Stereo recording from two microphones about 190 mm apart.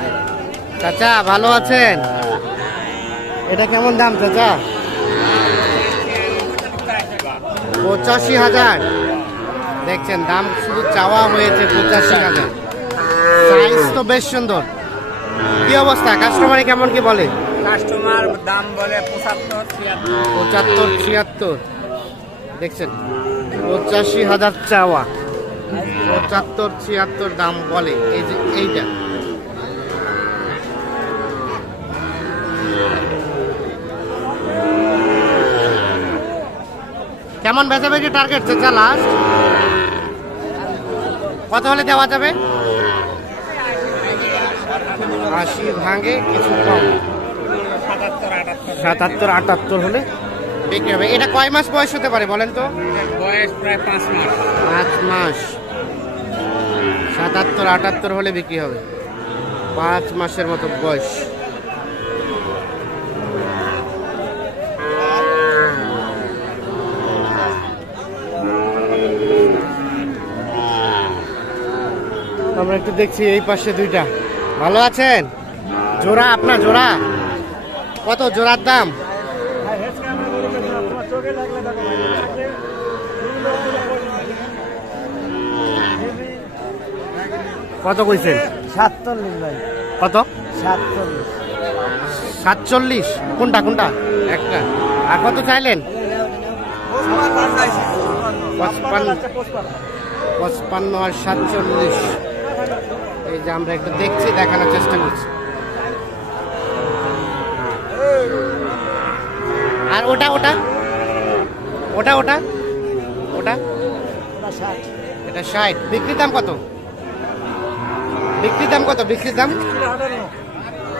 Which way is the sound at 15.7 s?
Centre (ahead or behind).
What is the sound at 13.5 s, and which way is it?
Speech, centre (ahead or behind).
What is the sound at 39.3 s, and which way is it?
Livestock, 50° left (ahead or behind).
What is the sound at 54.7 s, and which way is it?
Speech, 5° left (ahead or behind).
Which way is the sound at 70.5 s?
45° left (ahead or behind).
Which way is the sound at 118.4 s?
Centre (ahead or behind).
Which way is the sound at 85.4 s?
45° left (ahead or behind).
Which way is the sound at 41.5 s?
Centre (ahead or behind).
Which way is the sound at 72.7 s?
5° right (ahead or behind).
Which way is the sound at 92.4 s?
Centre (ahead or behind).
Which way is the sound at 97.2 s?
15° left (ahead or behind).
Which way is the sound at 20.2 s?
25° left (ahead or behind).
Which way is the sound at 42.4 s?
45° left (ahead or behind).